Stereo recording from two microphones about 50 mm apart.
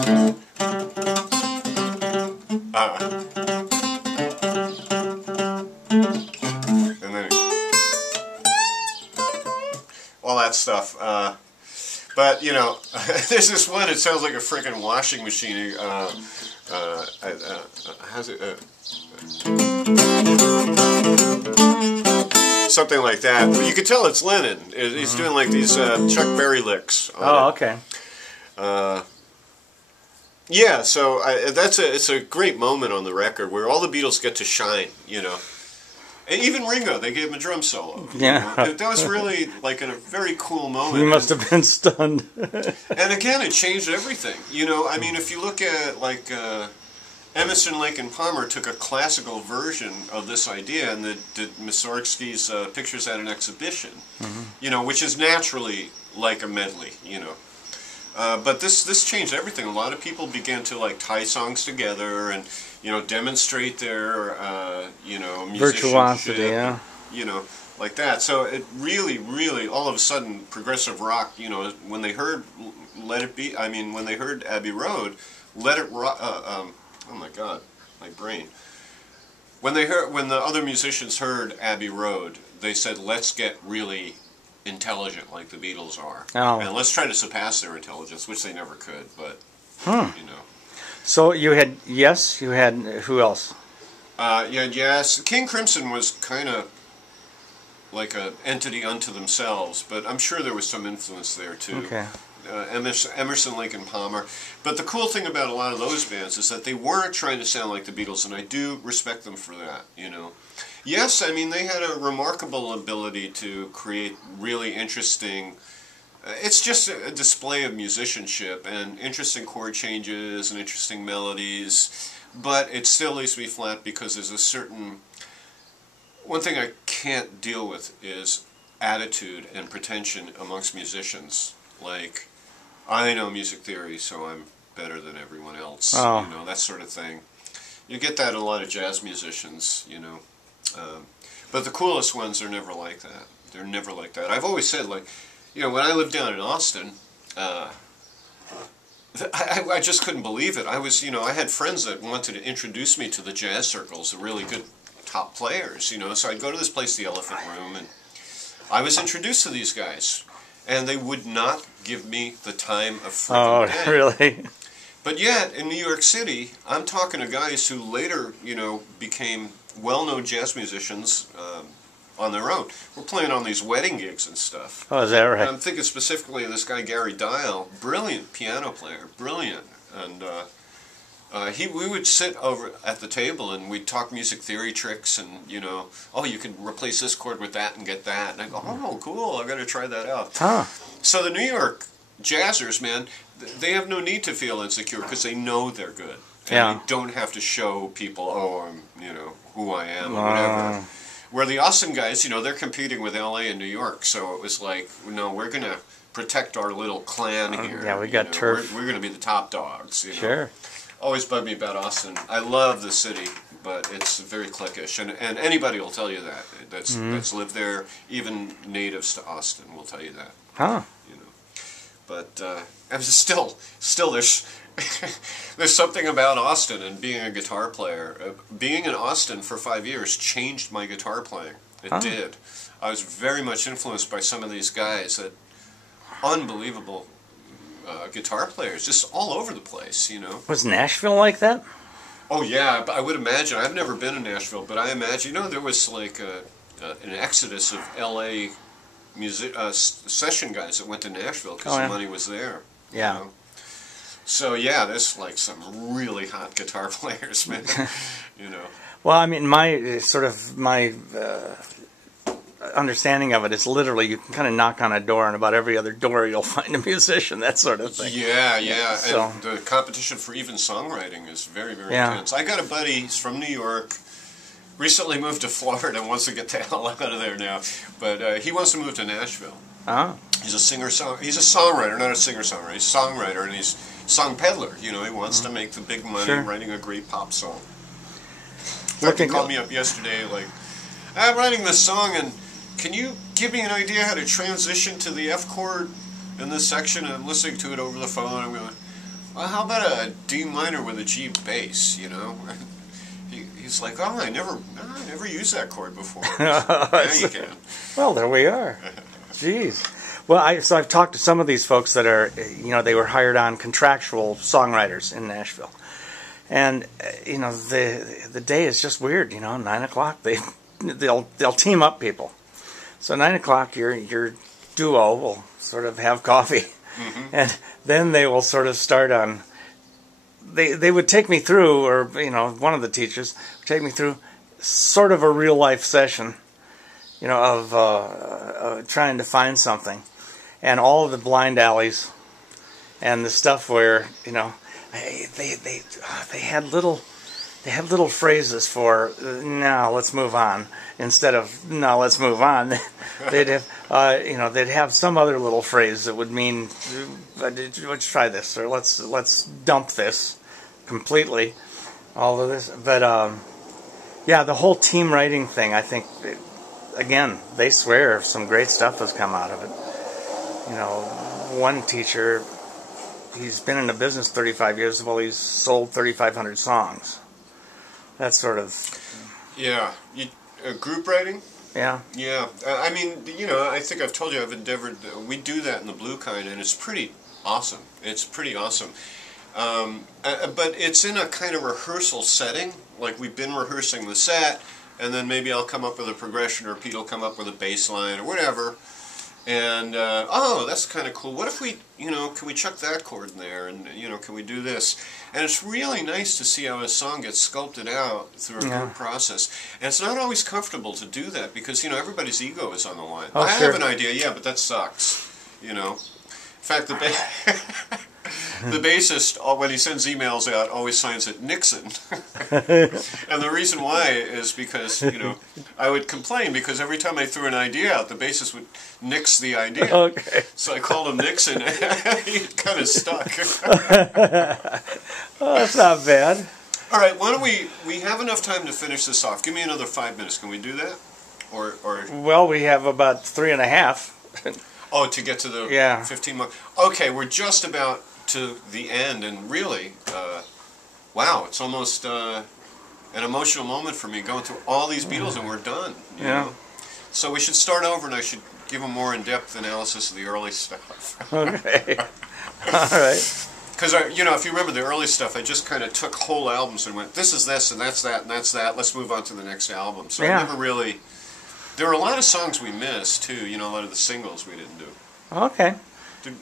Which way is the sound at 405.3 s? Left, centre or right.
Centre.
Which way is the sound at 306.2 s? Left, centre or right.
Right.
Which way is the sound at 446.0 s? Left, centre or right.
Centre.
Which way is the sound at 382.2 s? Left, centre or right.
Centre.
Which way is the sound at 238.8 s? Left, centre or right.
Centre.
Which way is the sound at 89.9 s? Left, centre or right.
Right.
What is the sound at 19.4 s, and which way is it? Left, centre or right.
Music, centre.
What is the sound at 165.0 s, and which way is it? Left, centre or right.
Speech, centre.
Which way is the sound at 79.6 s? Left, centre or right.
Centre.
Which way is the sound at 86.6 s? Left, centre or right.
Centre.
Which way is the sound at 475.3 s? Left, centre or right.
Right.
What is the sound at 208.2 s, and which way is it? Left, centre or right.
Speech, right.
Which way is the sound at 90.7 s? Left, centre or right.
Right.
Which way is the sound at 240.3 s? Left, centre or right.
Right.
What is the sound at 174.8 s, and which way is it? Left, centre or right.
Speech, right.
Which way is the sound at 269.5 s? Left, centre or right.
Centre.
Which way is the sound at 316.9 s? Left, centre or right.
Right.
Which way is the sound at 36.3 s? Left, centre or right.
Centre.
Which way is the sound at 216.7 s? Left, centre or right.
Centre.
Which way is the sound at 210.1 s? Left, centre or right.
Right.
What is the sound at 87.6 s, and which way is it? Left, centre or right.
Speech, centre.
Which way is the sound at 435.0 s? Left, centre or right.
Centre.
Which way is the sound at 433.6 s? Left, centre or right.
Right.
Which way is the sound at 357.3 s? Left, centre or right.
Right.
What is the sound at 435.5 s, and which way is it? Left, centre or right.
Speech, centre.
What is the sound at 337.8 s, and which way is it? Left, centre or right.
Speech, right.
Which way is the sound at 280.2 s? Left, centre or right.
Centre.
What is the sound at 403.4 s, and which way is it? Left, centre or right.
Speech, centre.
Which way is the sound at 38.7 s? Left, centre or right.
Centre.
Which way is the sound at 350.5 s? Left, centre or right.
Right.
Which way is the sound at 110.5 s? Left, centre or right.
Centre.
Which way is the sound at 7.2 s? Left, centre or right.
Centre.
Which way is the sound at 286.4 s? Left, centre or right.
Centre.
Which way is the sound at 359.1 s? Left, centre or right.
Right.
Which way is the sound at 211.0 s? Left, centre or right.
Centre.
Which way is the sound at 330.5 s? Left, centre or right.
Right.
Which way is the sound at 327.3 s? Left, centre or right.
Right.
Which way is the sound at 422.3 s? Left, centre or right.
Right.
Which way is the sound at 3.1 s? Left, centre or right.
Centre.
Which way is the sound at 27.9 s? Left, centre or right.
Centre.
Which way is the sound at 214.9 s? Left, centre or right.
Centre.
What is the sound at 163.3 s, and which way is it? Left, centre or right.
Speech, right.